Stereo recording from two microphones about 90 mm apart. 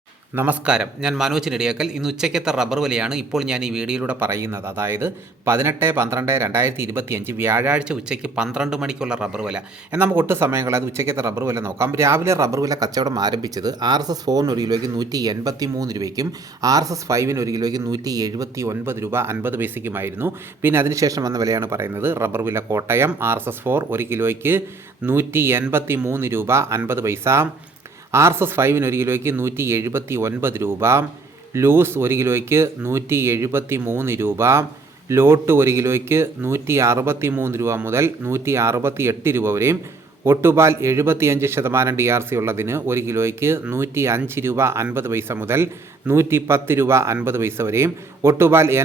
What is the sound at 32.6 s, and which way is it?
A man's voice, 30° right (ahead or behind).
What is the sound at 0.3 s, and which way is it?
A man's voice, 15° right (ahead or behind).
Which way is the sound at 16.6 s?
40° right (ahead or behind).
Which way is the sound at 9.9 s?
20° right (ahead or behind).